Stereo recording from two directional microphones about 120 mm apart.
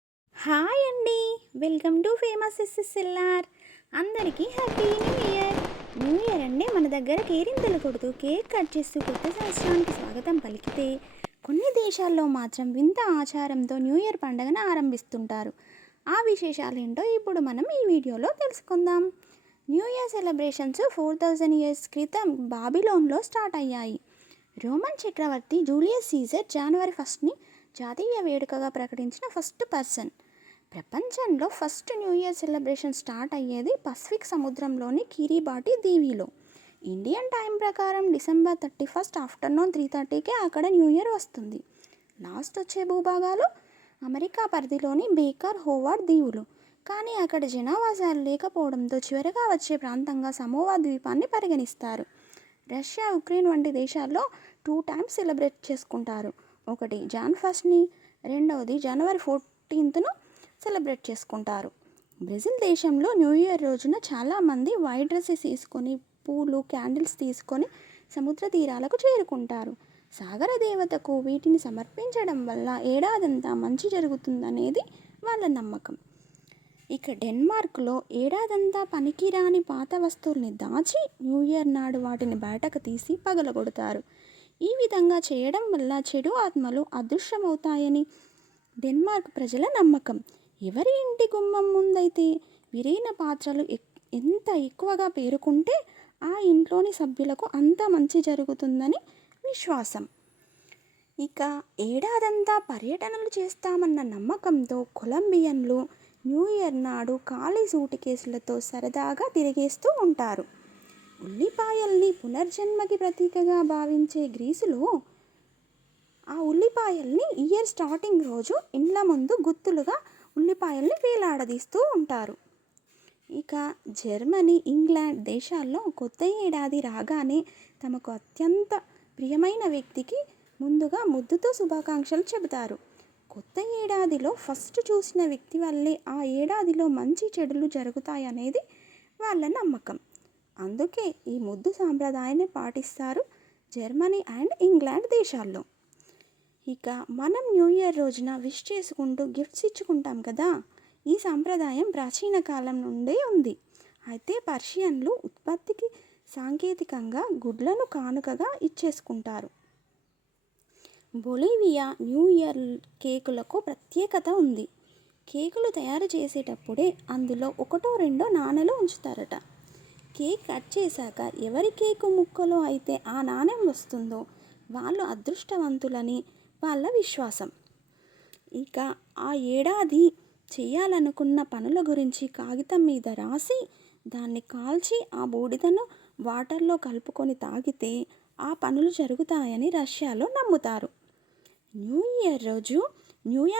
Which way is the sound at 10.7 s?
5° right (ahead or behind).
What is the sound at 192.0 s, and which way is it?
Speech, 45° right (ahead or behind).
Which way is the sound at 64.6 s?
35° right (ahead or behind).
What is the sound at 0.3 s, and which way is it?
A woman's voice, 20° right (ahead or behind).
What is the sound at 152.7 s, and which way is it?
Speech, 25° right (ahead or behind).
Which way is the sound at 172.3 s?
40° right (ahead or behind).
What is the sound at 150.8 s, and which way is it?
A woman's voice, 35° right (ahead or behind).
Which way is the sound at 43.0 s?
30° right (ahead or behind).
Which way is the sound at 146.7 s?
35° right (ahead or behind).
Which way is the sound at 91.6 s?
25° right (ahead or behind).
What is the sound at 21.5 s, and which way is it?
A woman's voice, 25° right (ahead or behind).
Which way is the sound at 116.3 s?
30° right (ahead or behind).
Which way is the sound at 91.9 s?
45° right (ahead or behind).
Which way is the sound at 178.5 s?
55° right (ahead or behind).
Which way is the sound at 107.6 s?
25° right (ahead or behind).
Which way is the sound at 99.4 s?
30° right (ahead or behind).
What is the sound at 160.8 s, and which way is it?
Speech, 40° right (ahead or behind).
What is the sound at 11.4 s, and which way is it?
Speech, 30° right (ahead or behind).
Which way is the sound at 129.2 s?
30° right (ahead or behind).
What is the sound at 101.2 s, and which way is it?
Speech, 30° right (ahead or behind).